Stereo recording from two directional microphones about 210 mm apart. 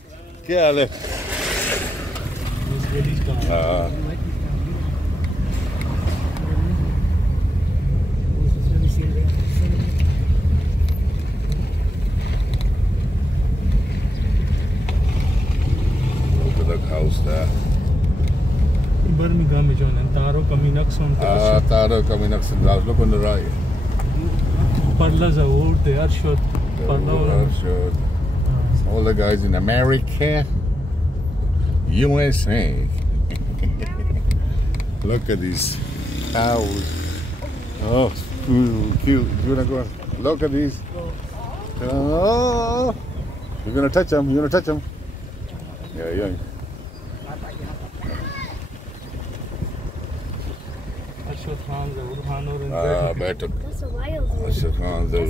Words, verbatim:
क्या हाल है? House there. Birmingham is on Taro Kaminax on. Ah, Taro Kaminax and Look on the right. Padlas are old, they are short. Short. All the guys in America, U S A. Look at these cows. Oh, ooh, cute. You wanna go? Look at these. Oh, you're gonna touch them. You're gonna touch them. Yeah, yeah. Ah, better. That's a wild one.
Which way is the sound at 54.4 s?
15° right (ahead or behind).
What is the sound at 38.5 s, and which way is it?
Speech, 25° left (ahead or behind).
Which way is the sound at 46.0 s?
10° left (ahead or behind).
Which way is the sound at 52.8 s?
10° left (ahead or behind).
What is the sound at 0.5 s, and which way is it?
Speech, 30° left (ahead or behind).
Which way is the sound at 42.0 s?
15° left (ahead or behind).